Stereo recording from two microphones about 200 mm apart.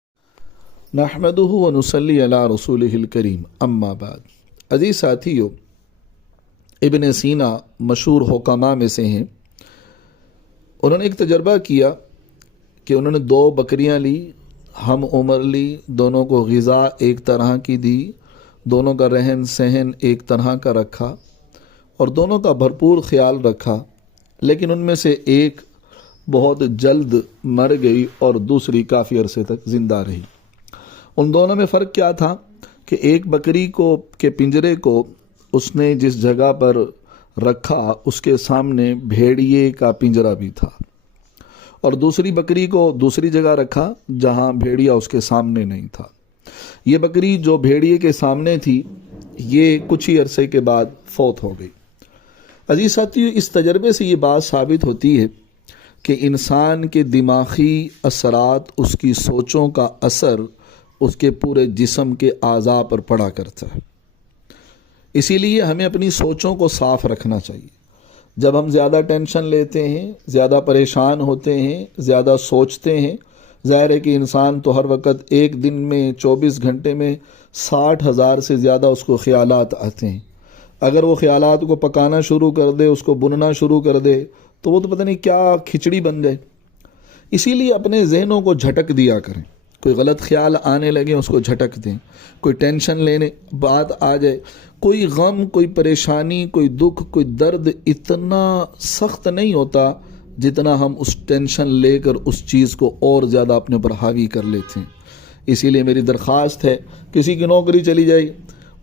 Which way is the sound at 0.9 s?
40° left (ahead or behind).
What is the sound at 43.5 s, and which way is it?
Speech, 50° left (ahead or behind).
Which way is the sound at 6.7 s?
45° left (ahead or behind).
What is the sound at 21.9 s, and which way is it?
Speech, 50° left (ahead or behind).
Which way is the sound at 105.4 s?
45° left (ahead or behind).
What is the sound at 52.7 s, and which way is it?
Speech, 40° left (ahead or behind).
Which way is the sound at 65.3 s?
50° left (ahead or behind).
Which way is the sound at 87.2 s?
40° left (ahead or behind).